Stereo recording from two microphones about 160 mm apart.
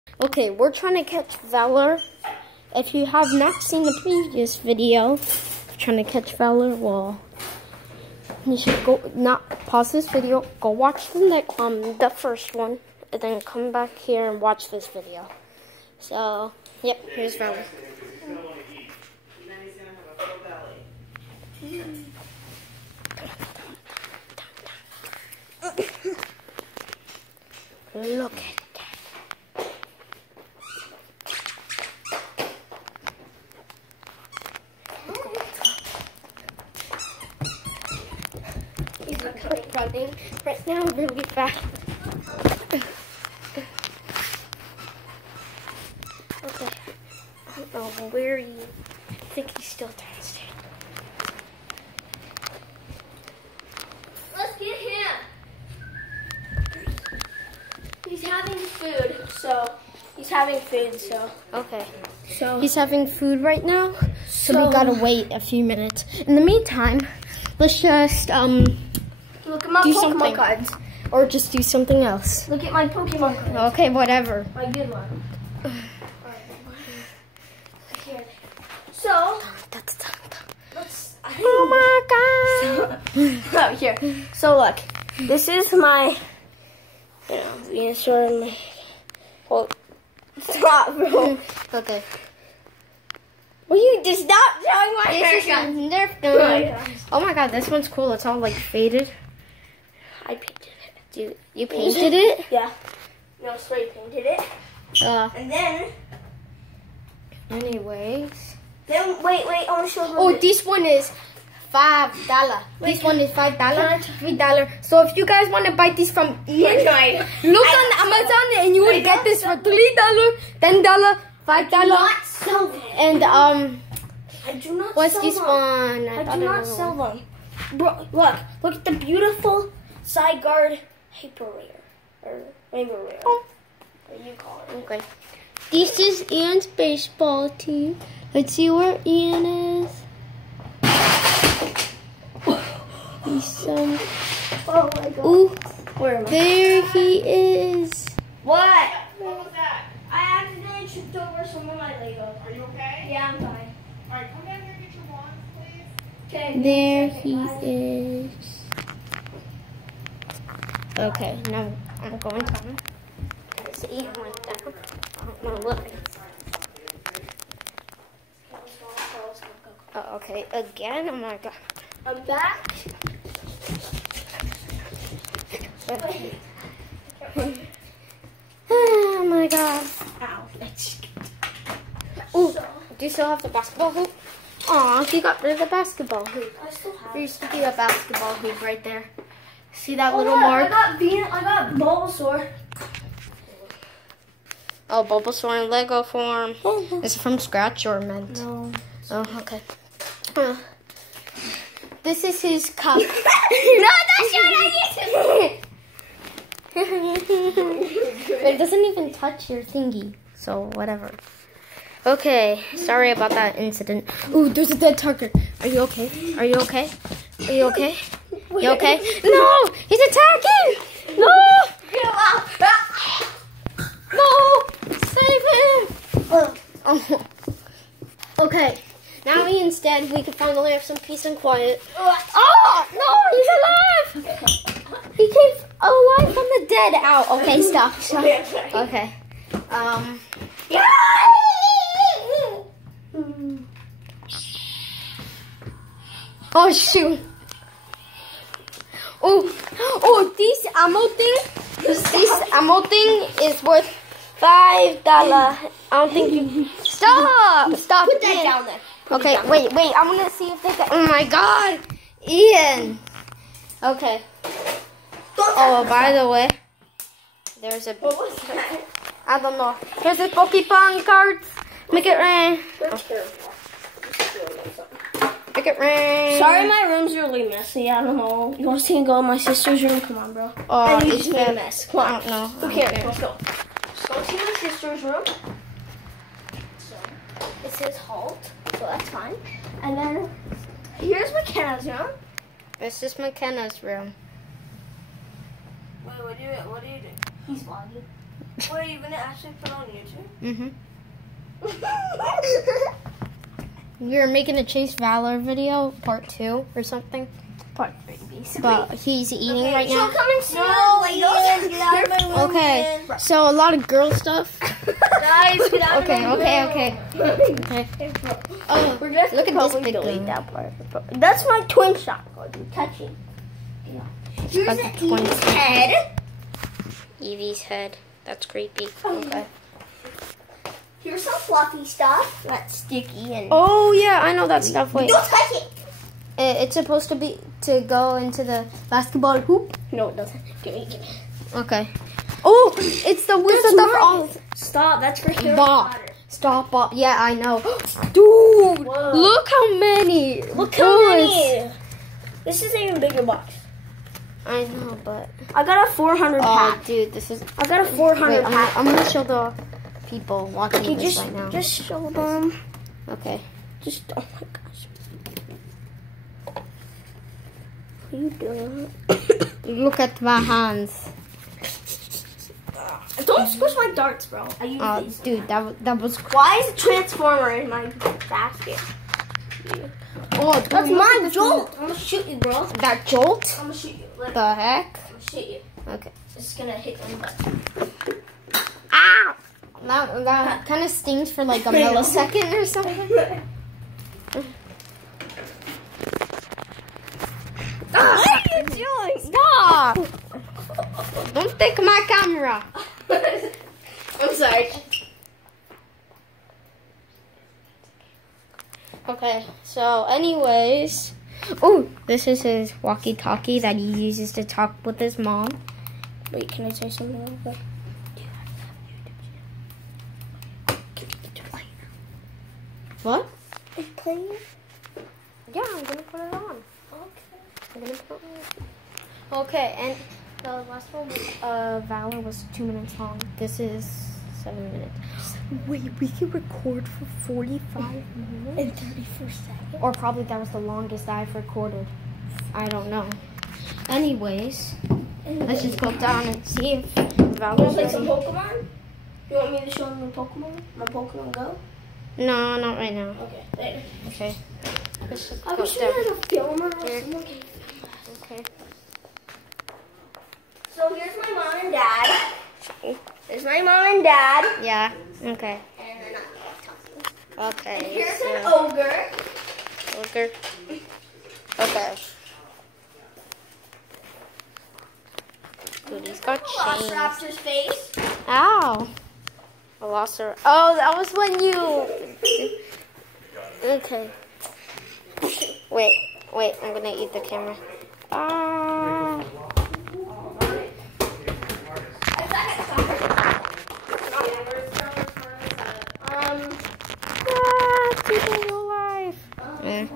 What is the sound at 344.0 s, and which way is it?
A child's voice, 45° left (ahead or behind).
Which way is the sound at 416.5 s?
90° right.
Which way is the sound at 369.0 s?
25° right (ahead or behind).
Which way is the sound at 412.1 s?
30° right (ahead or behind).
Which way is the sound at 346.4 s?
15° right (ahead or behind).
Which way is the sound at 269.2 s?
15° left (ahead or behind).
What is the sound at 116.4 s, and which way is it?
A woman's voice, 60° right (ahead or behind).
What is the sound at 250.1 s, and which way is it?
A child's voice, 15° left (ahead or behind).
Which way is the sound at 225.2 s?
35° right (ahead or behind).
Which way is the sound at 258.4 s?
35° right (ahead or behind).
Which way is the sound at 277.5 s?
50° right (ahead or behind).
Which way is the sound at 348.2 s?
15° left (ahead or behind).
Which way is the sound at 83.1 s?
20° right (ahead or behind).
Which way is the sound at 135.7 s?
5° right (ahead or behind).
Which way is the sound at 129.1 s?
40° right (ahead or behind).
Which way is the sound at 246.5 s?
5° right (ahead or behind).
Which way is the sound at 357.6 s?
20° left (ahead or behind).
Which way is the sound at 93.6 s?
45° left (ahead or behind).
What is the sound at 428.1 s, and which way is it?
A woman's voice, 10° right (ahead or behind).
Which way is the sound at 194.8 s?
5° right (ahead or behind).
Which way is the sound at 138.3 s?
Centre (ahead or behind).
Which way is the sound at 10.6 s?
5° right (ahead or behind).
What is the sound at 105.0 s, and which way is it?
Speech, 45° right (ahead or behind).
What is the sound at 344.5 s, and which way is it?
A woman's voice, 65° left (ahead or behind).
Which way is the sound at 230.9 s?
40° right (ahead or behind).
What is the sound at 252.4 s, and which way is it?
Child singing, 15° right (ahead or behind).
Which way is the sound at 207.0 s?
35° right (ahead or behind).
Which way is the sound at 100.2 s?
20° left (ahead or behind).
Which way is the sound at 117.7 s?
30° right (ahead or behind).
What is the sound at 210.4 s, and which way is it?
Speech, 15° right (ahead or behind).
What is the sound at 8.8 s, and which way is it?
Speech, 20° right (ahead or behind).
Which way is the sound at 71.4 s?
40° right (ahead or behind).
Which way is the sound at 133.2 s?
15° right (ahead or behind).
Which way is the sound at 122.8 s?
35° right (ahead or behind).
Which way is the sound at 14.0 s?
25° right (ahead or behind).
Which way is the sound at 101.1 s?
Centre (ahead or behind).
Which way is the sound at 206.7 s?
20° right (ahead or behind).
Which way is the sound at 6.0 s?
20° right (ahead or behind).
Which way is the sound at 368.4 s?
20° right (ahead or behind).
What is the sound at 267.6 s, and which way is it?
Speech, 5° left (ahead or behind).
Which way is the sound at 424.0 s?
45° left (ahead or behind).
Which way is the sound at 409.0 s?
30° right (ahead or behind).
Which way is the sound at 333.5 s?
10° right (ahead or behind).